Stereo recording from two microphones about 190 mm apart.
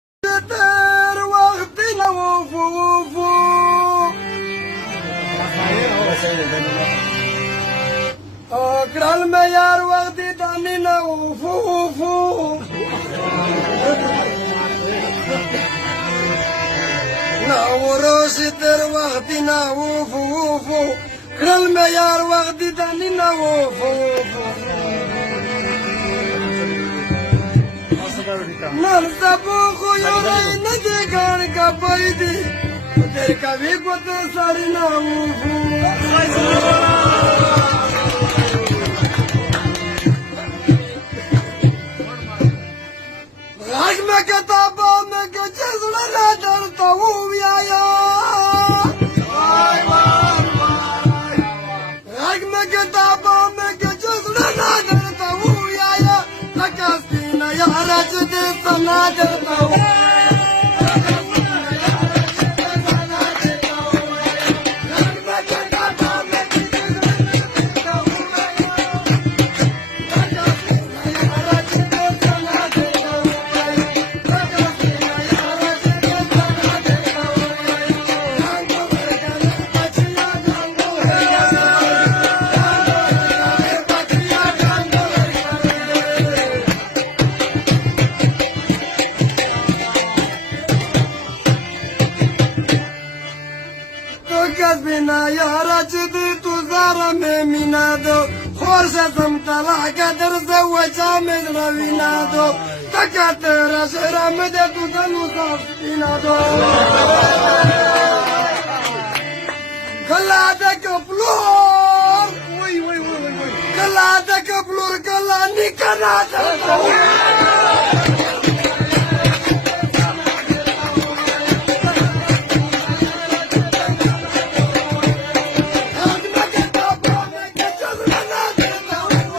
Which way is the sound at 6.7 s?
35° left (ahead or behind).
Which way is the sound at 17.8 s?
Centre (ahead or behind).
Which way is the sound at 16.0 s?
35° left (ahead or behind).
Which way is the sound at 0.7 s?
5° right (ahead or behind).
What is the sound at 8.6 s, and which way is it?
Male singing, 5° right (ahead or behind).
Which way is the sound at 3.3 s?
10° right (ahead or behind).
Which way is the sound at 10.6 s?
Centre (ahead or behind).